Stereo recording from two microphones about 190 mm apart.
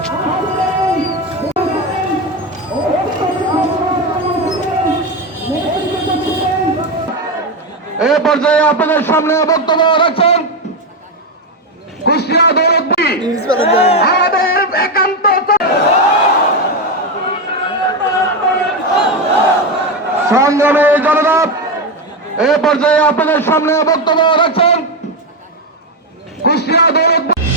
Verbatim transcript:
এ পর্যায়ে আপনাদের সামনে বক্তব্য রাখছেন কুষ্টিয়া দৌলতপুর আমাদের একান্ত সংগ্রামী জনতা। এ পর্যায়ে আপনাদের সামনে বক্তব্য রাখছেন কুষ্টিয়া দৌলতপুর।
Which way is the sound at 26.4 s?
60° left (ahead or behind).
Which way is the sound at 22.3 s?
Centre (ahead or behind).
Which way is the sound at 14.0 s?
60° left (ahead or behind).